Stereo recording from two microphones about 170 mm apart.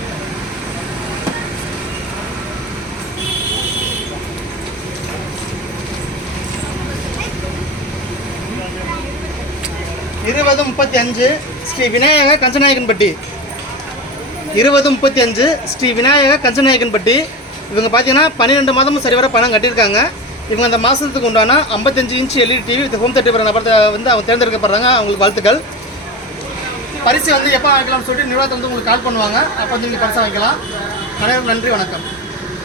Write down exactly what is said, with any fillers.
இருபது முப்பத்தி அஞ்சு ஸ்ரீ விநாயக கஞ்சநாயக்கன்பட்டி. இருபது முப்பத்தி அஞ்சு ஸ்ரீ விநாயக கஞ்சநாயக்கன்பட்டி. இவங்க பார்த்தீங்கன்னா பன்னிரெண்டு மாதமும் சரிவர பணம் கட்டியிருக்காங்க. இவங்க அந்த மாதத்துக்கு உண்டான ஐம்பத்தஞ்சு inch LED TV with home theatre நபரத்தை வந்து அவங்க தேர்ந்தெடுக்கப்படுறாங்க. அவங்களுக்கு வாழ்த்துக்கள். பரிசு வந்து எப்போ வாங்கிக்கலாம்னு சொல்லிட்டு நிர்வாகத்தை வந்து உங்களுக்கு கால் பண்ணுவாங்க. அப்போ வந்து நீங்கள் பரிசை வாங்கிக்கலாம். அனைவரும் நன்றி, வணக்கம்.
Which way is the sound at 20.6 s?
35° left (ahead or behind).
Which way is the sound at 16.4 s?
35° left (ahead or behind).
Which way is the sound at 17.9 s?
30° left (ahead or behind).